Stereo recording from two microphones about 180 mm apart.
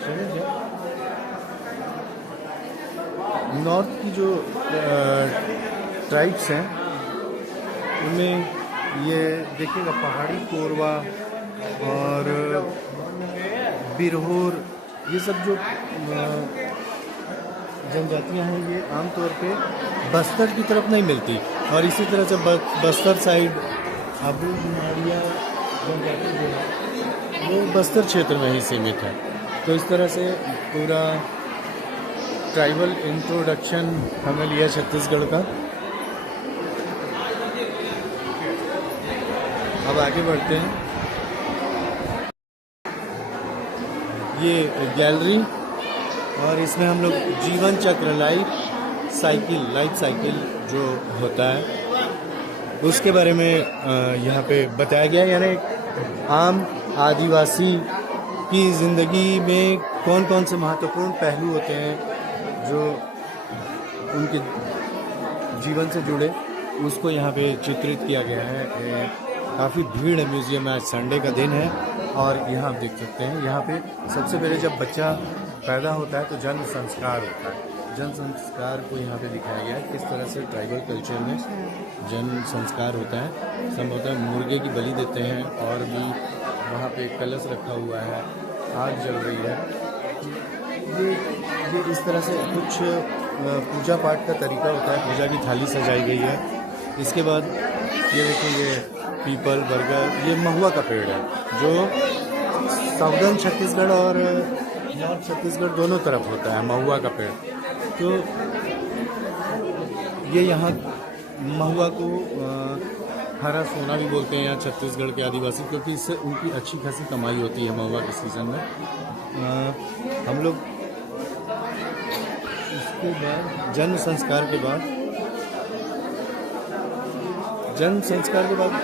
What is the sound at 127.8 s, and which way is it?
Speech, 40° right (ahead or behind).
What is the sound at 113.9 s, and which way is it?
Speech, 35° right (ahead or behind).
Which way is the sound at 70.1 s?
35° right (ahead or behind).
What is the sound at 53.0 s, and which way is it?
Speech, 45° right (ahead or behind).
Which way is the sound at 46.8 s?
50° right (ahead or behind).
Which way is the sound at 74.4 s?
20° right (ahead or behind).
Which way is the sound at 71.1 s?
45° right (ahead or behind).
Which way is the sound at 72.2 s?
20° right (ahead or behind).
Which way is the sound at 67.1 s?
35° right (ahead or behind).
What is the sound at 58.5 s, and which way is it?
Speech, 40° right (ahead or behind).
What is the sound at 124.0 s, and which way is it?
Speech, 35° right (ahead or behind).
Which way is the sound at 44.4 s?
40° right (ahead or behind).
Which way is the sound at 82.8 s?
30° right (ahead or behind).